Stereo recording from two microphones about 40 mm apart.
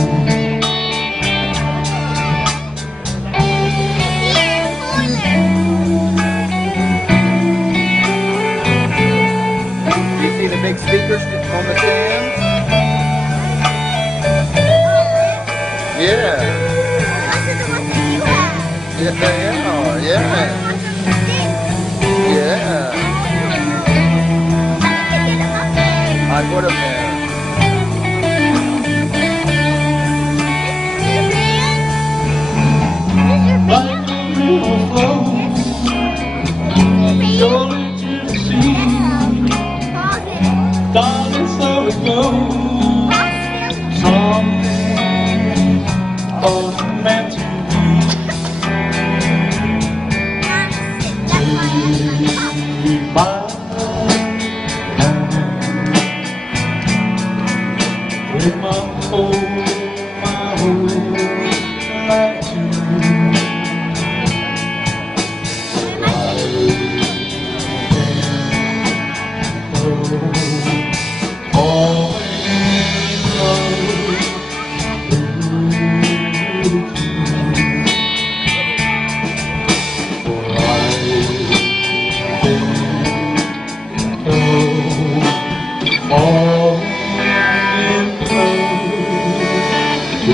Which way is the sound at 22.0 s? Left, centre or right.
Centre.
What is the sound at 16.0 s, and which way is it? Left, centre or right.
Music, centre.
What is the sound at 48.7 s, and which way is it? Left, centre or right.
Music, centre.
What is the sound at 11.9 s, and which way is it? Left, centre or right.
Music, right.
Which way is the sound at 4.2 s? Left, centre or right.
Centre.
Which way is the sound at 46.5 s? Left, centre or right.
Centre.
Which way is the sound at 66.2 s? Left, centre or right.
Centre.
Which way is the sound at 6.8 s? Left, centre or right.
Centre.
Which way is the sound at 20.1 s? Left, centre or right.
Centre.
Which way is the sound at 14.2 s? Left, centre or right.
Centre.